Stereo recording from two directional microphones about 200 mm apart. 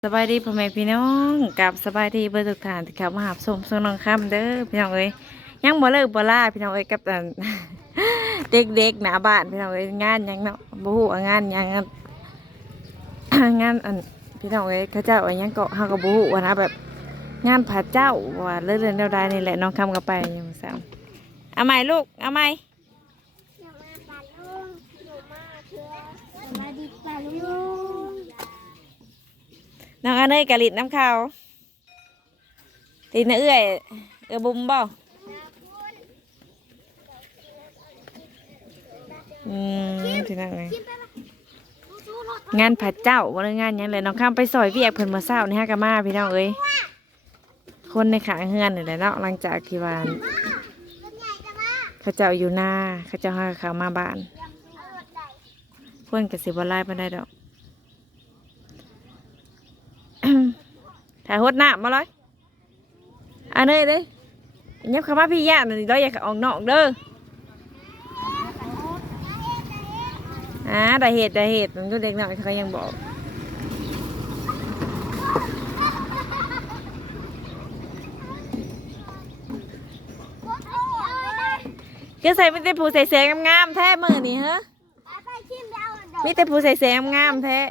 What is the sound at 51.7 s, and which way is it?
Speech, 15° right (ahead or behind).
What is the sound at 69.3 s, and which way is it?
Vehicle, 30° right (ahead or behind).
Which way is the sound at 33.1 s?
15° right (ahead or behind).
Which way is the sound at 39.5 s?
Centre (ahead or behind).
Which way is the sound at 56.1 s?
10° right (ahead or behind).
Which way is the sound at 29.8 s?
10° right (ahead or behind).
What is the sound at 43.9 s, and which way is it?
Speech, 5° right (ahead or behind).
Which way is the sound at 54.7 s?
10° right (ahead or behind).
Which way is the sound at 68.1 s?
10° left (ahead or behind).